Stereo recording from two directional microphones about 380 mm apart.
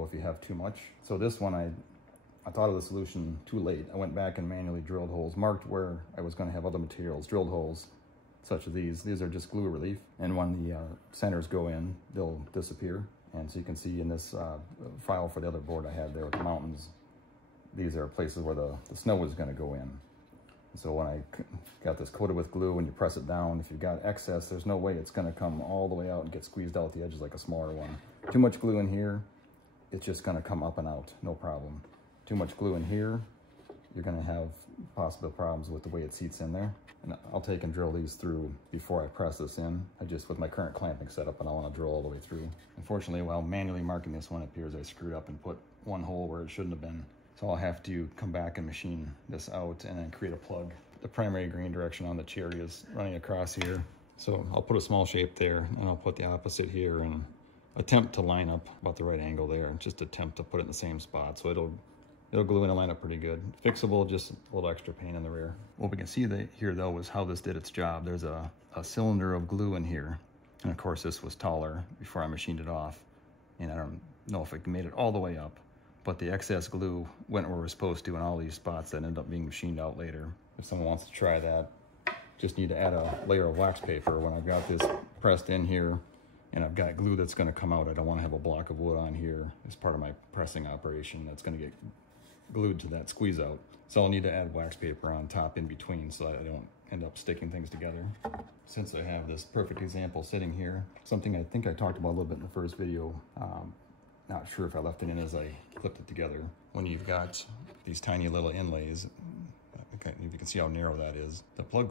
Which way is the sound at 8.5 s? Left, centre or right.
Centre.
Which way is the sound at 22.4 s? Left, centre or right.
Centre.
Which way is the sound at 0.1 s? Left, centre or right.
Centre.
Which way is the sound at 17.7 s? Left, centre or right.
Centre.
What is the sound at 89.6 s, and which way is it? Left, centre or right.
Speech, centre.